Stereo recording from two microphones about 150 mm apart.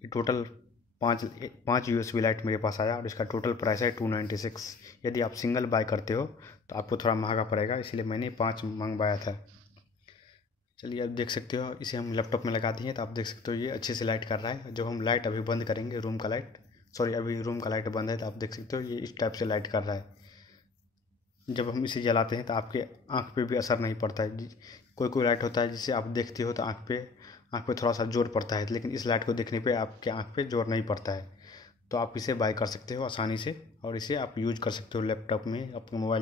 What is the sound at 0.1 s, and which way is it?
Speech, 20° left (ahead or behind).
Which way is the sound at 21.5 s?
30° left (ahead or behind).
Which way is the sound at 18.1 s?
25° left (ahead or behind).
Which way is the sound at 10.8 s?
30° left (ahead or behind).